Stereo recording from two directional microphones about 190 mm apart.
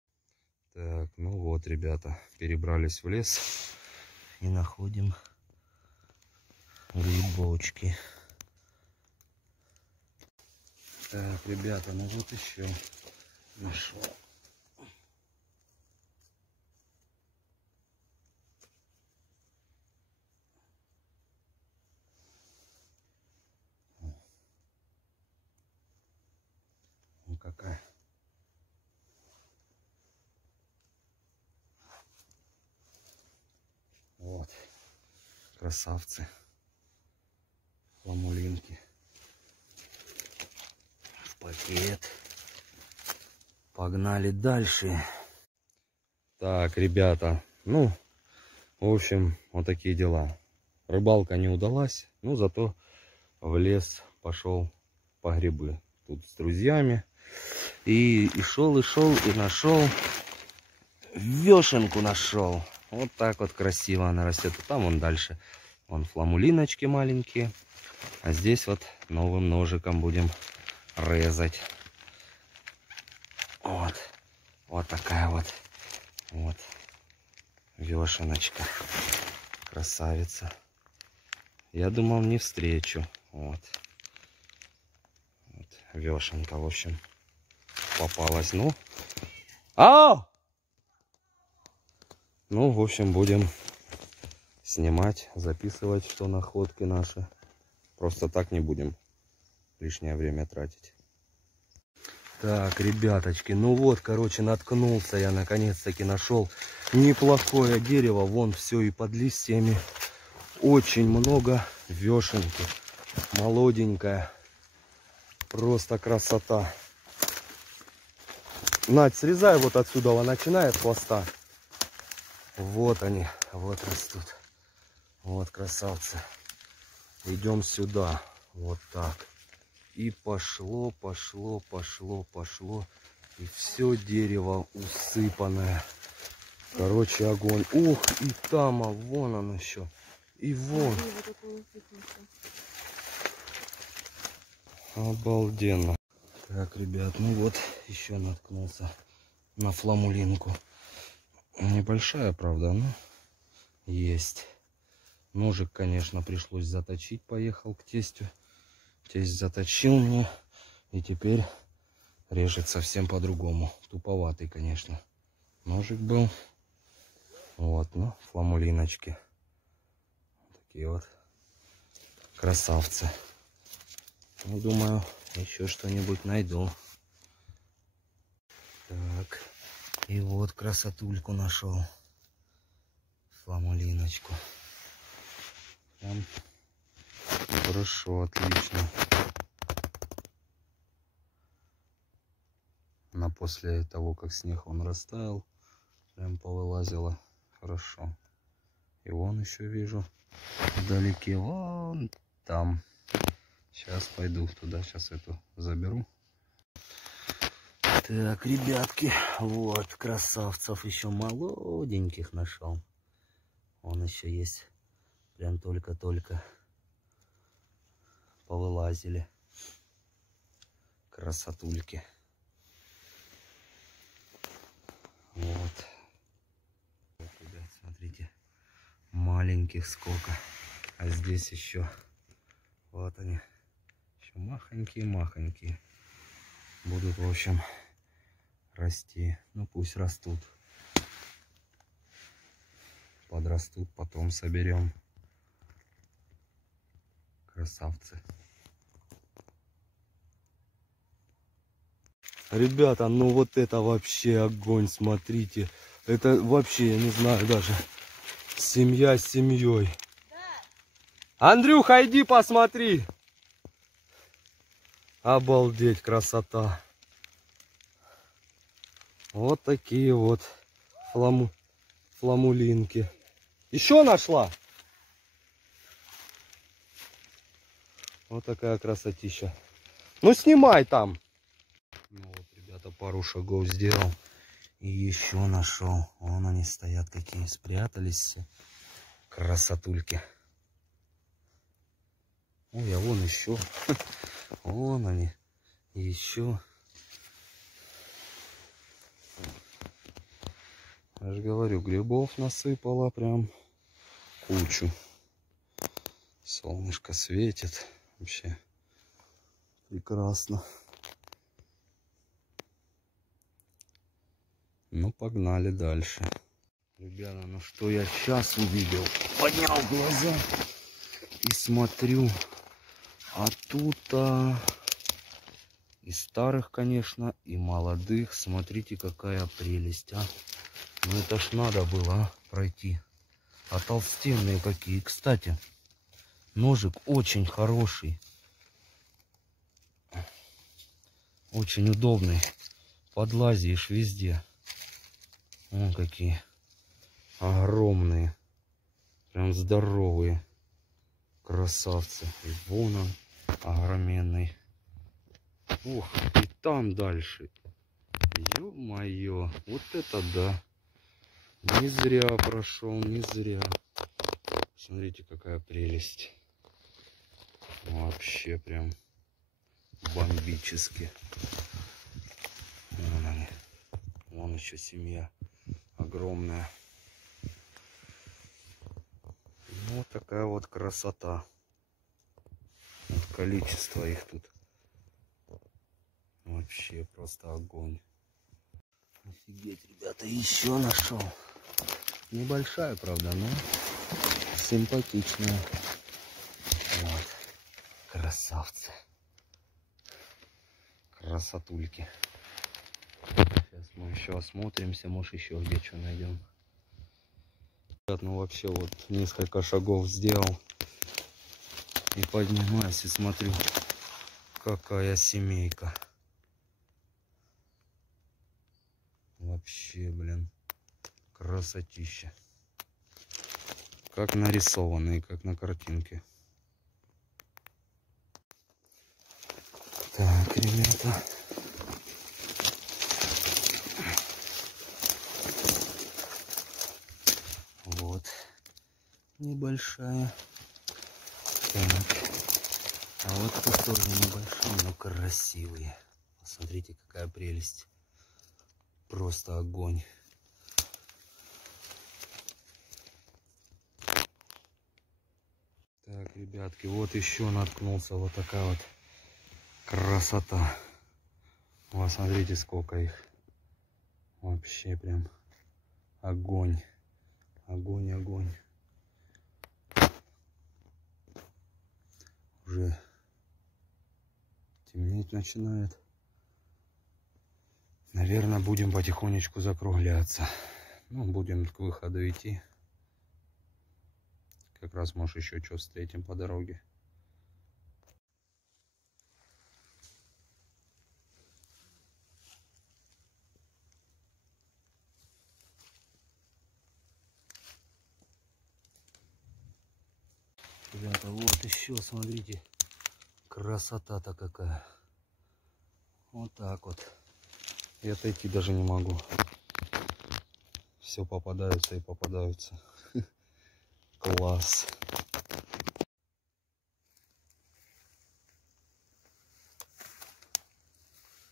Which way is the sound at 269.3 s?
10° right (ahead or behind).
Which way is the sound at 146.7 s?
35° right (ahead or behind).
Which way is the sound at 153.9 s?
55° right (ahead or behind).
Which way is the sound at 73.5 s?
5° right (ahead or behind).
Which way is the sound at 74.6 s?
10° right (ahead or behind).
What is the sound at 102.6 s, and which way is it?
Speech, 10° right (ahead or behind).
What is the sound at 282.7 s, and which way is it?
Speech, centre (ahead or behind).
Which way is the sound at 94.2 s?
5° right (ahead or behind).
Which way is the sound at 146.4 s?
15° right (ahead or behind).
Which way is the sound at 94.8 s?
Centre (ahead or behind).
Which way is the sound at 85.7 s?
5° left (ahead or behind).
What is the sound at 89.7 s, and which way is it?
Speech, 5° right (ahead or behind).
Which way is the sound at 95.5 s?
20° left (ahead or behind).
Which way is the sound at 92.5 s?
5° left (ahead or behind).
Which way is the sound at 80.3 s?
Centre (ahead or behind).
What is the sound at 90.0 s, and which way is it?
Speech, 15° right (ahead or behind).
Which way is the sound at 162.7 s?
60° right (ahead or behind).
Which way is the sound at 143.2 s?
60° left (ahead or behind).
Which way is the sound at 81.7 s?
Centre (ahead or behind).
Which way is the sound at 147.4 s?
55° right (ahead or behind).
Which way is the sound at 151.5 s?
50° right (ahead or behind).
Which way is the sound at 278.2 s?
Centre (ahead or behind).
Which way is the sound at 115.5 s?
Centre (ahead or behind).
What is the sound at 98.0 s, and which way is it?
Speech, 5° left (ahead or behind).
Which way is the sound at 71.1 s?
10° right (ahead or behind).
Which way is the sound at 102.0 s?
5° right (ahead or behind).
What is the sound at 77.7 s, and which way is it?
Speech, 10° right (ahead or behind).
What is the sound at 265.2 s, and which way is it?
Speech, 5° right (ahead or behind).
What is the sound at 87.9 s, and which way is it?
Speech, 5° right (ahead or behind).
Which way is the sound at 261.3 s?
Centre (ahead or behind).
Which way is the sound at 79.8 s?
Centre (ahead or behind).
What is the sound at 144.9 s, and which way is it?
Speech, centre (ahead or behind).